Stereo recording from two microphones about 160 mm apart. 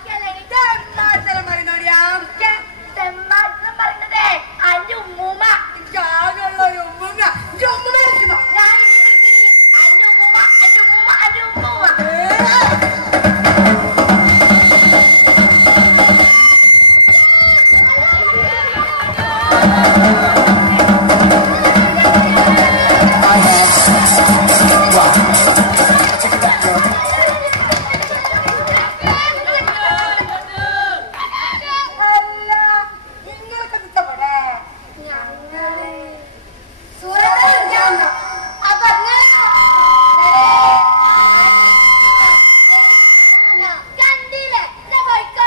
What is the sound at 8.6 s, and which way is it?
Music, 35° left (ahead or behind).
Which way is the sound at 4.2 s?
30° right (ahead or behind).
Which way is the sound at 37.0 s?
30° left (ahead or behind).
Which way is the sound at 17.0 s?
30° left (ahead or behind).